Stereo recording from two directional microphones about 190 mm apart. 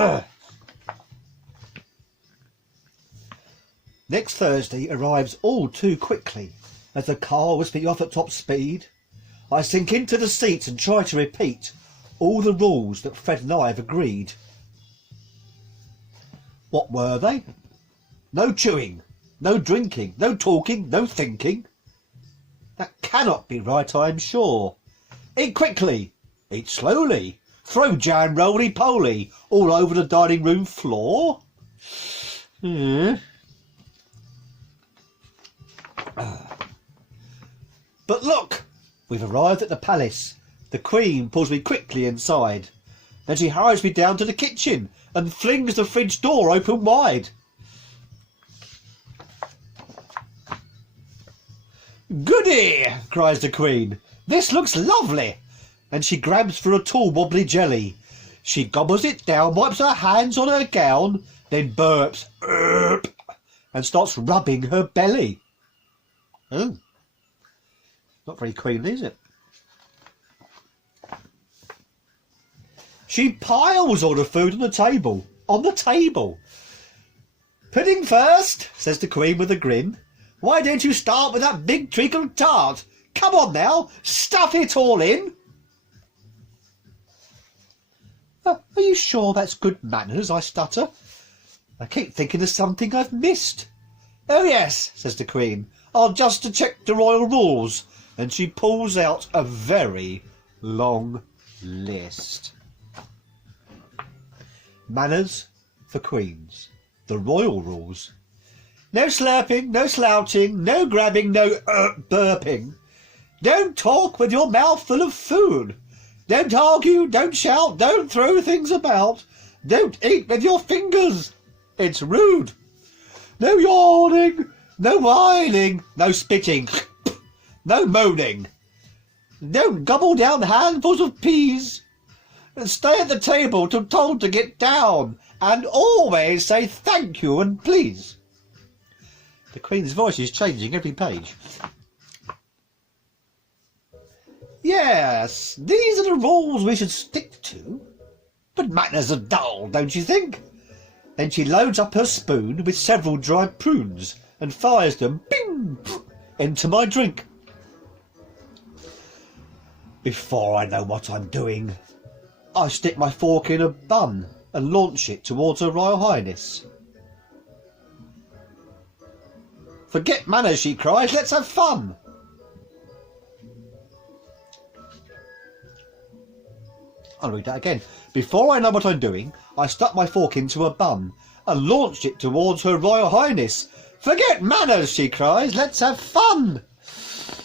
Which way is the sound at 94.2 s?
35° right (ahead or behind).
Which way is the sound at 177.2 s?
25° right (ahead or behind).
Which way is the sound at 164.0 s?
30° right (ahead or behind).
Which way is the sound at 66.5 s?
35° right (ahead or behind).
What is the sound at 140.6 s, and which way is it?
Speech, 25° right (ahead or behind).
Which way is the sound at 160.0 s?
35° right (ahead or behind).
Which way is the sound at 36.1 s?
30° right (ahead or behind).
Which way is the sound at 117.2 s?
35° right (ahead or behind).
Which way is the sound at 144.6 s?
35° right (ahead or behind).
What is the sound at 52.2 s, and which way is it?
Speech, 30° right (ahead or behind).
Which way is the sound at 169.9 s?
30° right (ahead or behind).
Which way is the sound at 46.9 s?
30° right (ahead or behind).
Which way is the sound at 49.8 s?
20° right (ahead or behind).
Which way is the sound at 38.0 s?
40° right (ahead or behind).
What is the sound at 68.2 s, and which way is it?
Speech, 25° right (ahead or behind).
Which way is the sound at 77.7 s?
40° right (ahead or behind).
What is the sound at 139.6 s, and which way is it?
Speech, 30° right (ahead or behind).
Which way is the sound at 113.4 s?
35° right (ahead or behind).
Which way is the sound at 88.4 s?
30° right (ahead or behind).